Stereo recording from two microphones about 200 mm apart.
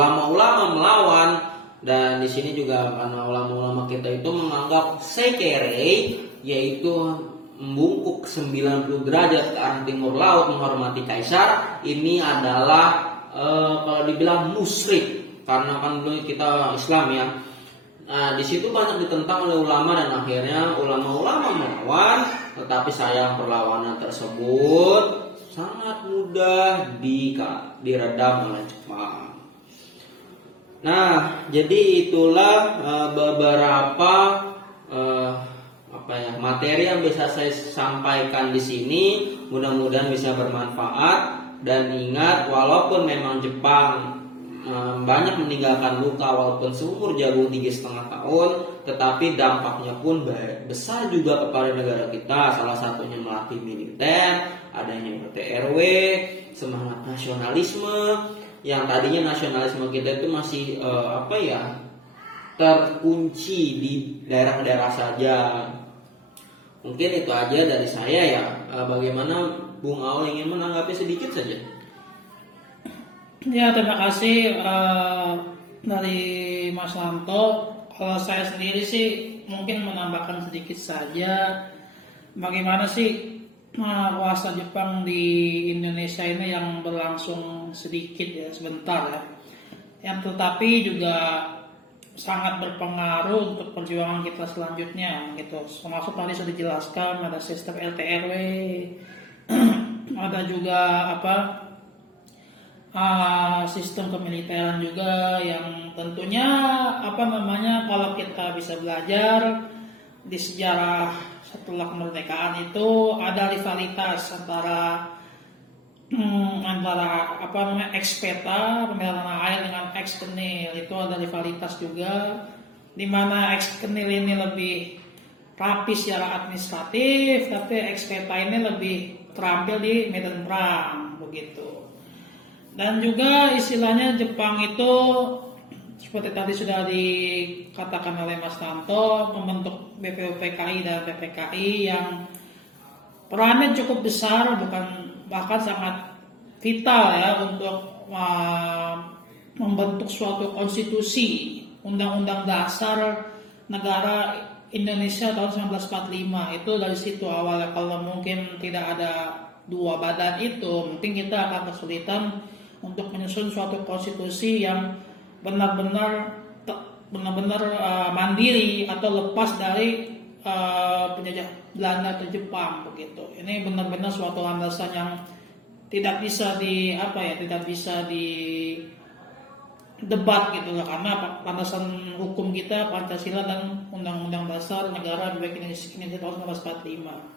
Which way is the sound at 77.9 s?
30° left (ahead or behind).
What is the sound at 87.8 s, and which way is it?
Speech, 35° left (ahead or behind).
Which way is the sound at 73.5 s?
30° left (ahead or behind).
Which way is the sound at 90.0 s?
30° left (ahead or behind).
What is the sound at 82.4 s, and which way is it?
Speech, 30° left (ahead or behind).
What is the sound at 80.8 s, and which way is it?
Speech, 25° left (ahead or behind).